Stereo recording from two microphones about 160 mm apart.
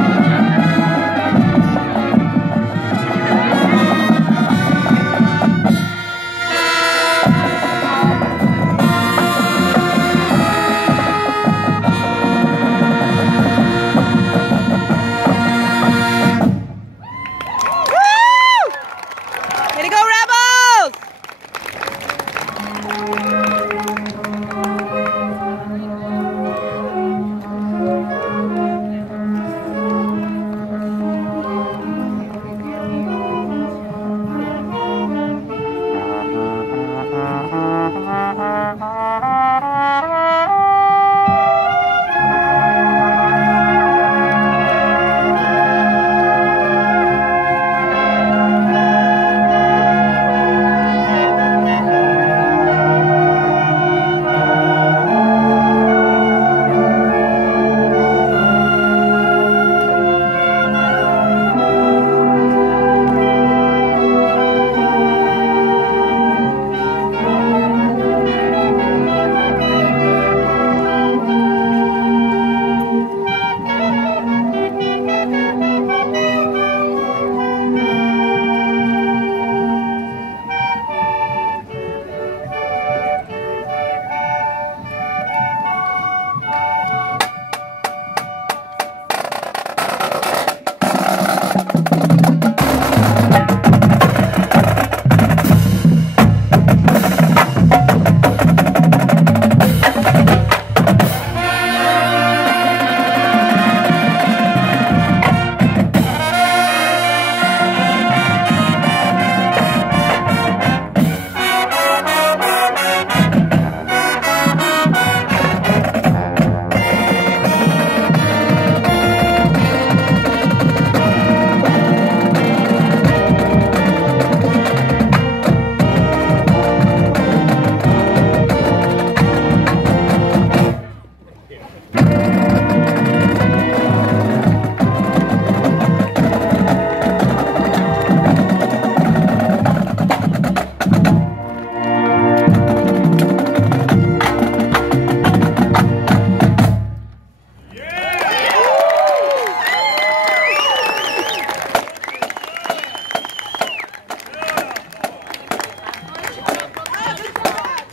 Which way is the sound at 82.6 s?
50° right (ahead or behind).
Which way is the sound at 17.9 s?
5° left (ahead or behind).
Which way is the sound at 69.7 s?
70° right (ahead or behind).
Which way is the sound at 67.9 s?
55° right (ahead or behind).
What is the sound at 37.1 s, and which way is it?
Brass instrument, 20° left (ahead or behind).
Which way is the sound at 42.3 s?
10° right (ahead or behind).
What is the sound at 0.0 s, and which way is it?
Music, 5° left (ahead or behind).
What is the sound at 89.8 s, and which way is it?
Drum, 15° right (ahead or behind).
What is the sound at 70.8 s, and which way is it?
Music, 40° right (ahead or behind).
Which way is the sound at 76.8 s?
55° right (ahead or behind).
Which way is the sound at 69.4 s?
40° right (ahead or behind).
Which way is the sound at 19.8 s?
Centre (ahead or behind).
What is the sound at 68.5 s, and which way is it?
Music, 45° right (ahead or behind).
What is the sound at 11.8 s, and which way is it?
Music, 5° left (ahead or behind).